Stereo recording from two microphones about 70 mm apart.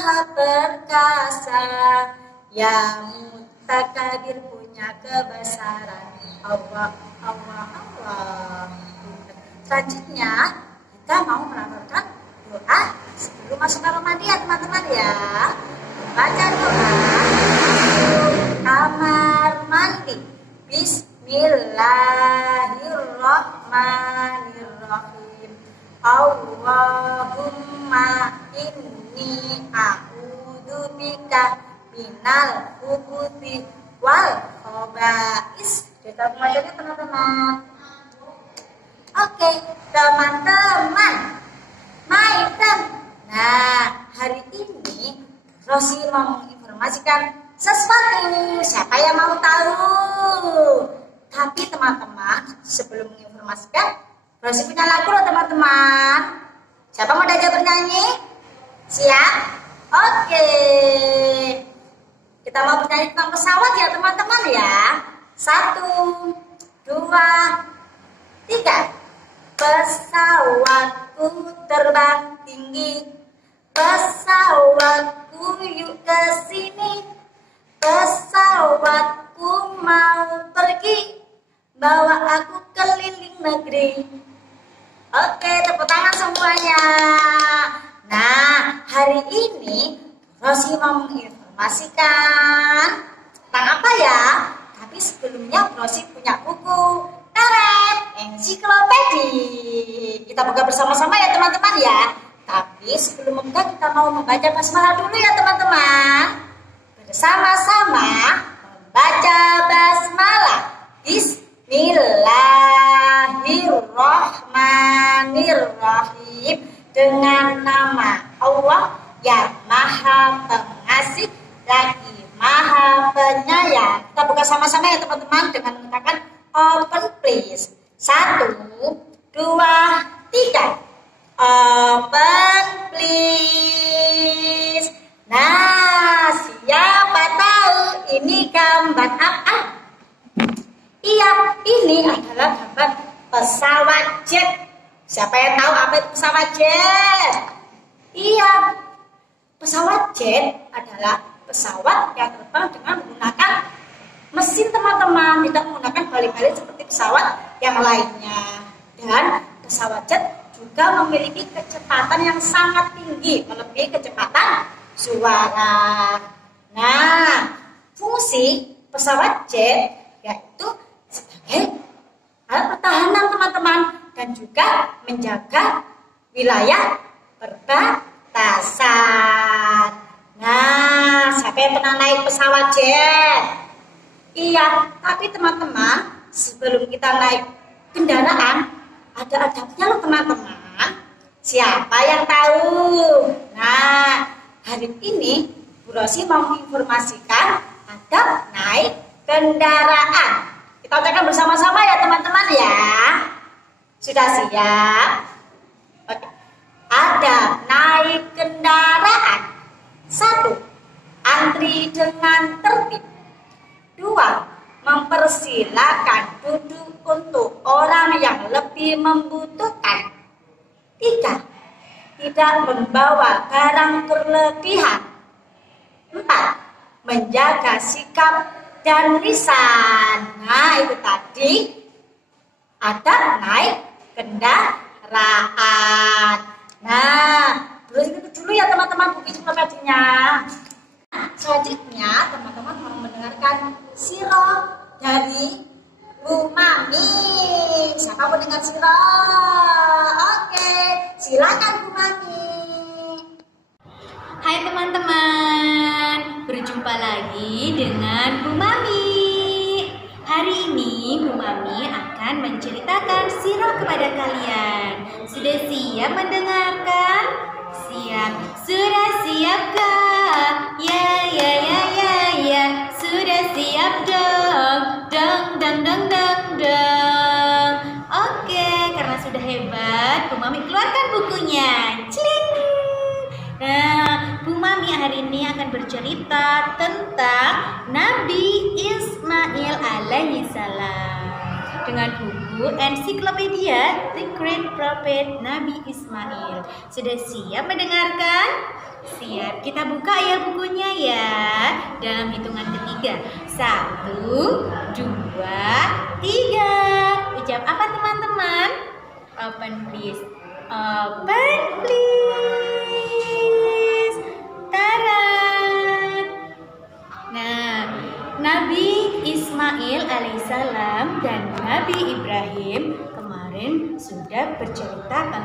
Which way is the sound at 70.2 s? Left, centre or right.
Right.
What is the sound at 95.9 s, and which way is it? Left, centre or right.
A woman's voice, left.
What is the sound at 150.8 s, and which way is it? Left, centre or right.
Child singing, centre.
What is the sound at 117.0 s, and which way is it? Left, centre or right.
A woman's voice, centre.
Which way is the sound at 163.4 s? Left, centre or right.
Centre.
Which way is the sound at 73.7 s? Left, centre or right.
Centre.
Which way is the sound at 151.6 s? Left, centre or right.
Centre.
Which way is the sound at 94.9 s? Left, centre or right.
Centre.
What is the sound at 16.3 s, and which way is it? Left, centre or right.
Vehicle, right.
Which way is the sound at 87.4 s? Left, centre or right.
Centre.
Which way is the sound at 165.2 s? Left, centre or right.
Centre.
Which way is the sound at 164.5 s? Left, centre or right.
Centre.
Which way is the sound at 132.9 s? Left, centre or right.
Centre.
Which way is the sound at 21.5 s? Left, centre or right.
Centre.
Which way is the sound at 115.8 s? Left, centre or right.
Centre.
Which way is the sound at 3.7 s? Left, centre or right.
Centre.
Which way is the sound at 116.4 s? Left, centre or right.
Centre.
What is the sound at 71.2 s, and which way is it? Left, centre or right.
Music, centre.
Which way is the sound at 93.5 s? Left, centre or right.
Centre.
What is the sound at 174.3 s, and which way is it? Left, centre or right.
Speech, centre.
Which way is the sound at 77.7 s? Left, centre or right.
Centre.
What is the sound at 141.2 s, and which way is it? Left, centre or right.
A woman's voice, centre.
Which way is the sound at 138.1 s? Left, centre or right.
Left.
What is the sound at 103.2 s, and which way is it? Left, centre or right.
Child singing, centre.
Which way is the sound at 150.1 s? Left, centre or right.
Centre.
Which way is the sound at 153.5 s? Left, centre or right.
Centre.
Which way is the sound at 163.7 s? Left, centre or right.
Centre.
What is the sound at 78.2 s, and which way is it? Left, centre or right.
A woman's voice, centre.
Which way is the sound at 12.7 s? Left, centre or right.
Right.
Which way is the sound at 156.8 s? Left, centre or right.
Left.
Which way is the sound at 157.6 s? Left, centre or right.
Centre.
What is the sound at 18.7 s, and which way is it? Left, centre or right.
A man's voice, right.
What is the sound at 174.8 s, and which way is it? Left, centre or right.
A woman's voice, centre.